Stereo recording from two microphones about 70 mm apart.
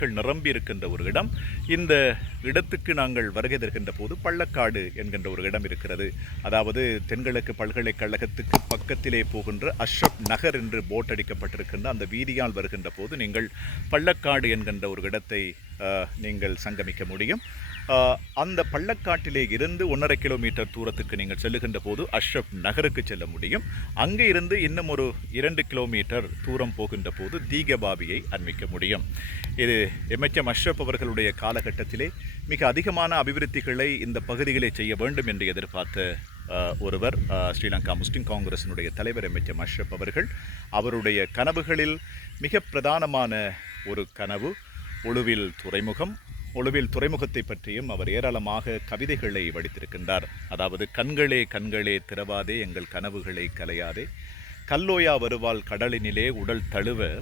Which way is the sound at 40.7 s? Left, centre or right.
Right.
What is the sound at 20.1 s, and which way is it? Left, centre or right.
Speech, right.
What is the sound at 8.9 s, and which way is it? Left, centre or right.
Speech, right.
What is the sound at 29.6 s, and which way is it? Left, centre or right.
Speech, right.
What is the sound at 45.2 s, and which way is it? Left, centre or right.
Speech, right.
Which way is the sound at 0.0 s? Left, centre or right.
Right.